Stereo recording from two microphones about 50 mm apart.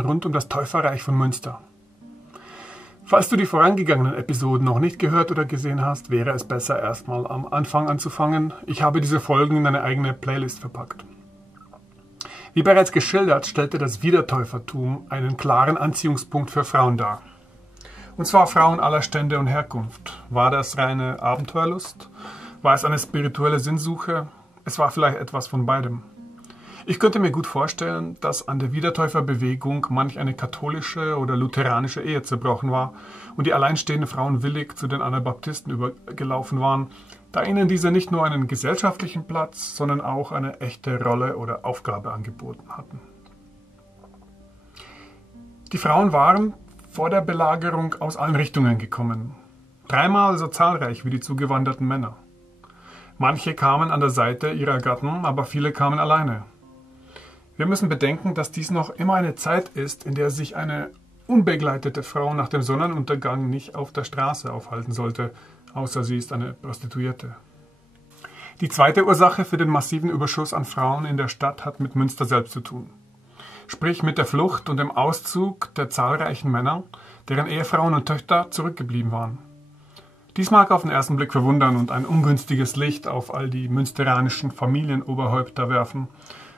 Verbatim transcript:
rund um das Täuferreich von Münster. Falls du die vorangegangenen Episoden noch nicht gehört oder gesehen hast, wäre es besser, erstmal am Anfang anzufangen. Ich habe diese Folgen in eine eigene Playlist verpackt. Wie bereits geschildert, stellte das Wiedertäufertum einen klaren Anziehungspunkt für Frauen dar. Und zwar Frauen aller Stände und Herkunft. War das reine Abenteuerlust? War es eine spirituelle Sinnsuche? Es war vielleicht etwas von beidem. Ich könnte mir gut vorstellen, dass an der Wiedertäuferbewegung manch eine katholische oder lutheranische Ehe zerbrochen war und die alleinstehenden Frauen willig zu den Anabaptisten übergelaufen waren, da ihnen diese nicht nur einen gesellschaftlichen Platz, sondern auch eine echte Rolle oder Aufgabe angeboten hatten. Die Frauen waren vor der Belagerung aus allen Richtungen gekommen, dreimal so zahlreich wie die zugewanderten Männer. Manche kamen an der Seite ihrer Gatten, aber viele kamen alleine. Wir müssen bedenken, dass dies noch immer eine Zeit ist, in der sich eine unbegleitete Frau nach dem Sonnenuntergang nicht auf der Straße aufhalten sollte, außer sie ist eine Prostituierte. Die zweite Ursache für den massiven Überschuss an Frauen in der Stadt hat mit Münster selbst zu tun. Sprich mit der Flucht und dem Auszug der zahlreichen Männer, deren Ehefrauen und Töchter zurückgeblieben waren. Dies mag auf den ersten Blick verwundern und ein ungünstiges Licht auf all die münsteranischen Familienoberhäupter werfen.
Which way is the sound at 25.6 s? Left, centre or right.
Centre.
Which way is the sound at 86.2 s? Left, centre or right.
Right.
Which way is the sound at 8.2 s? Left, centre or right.
Centre.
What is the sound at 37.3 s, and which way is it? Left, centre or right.
Speech, right.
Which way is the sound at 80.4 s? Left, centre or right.
Centre.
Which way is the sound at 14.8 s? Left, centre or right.
Centre.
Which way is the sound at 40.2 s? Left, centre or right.
Centre.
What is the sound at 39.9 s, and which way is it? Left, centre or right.
Speech, centre.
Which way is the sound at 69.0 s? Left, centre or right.
Centre.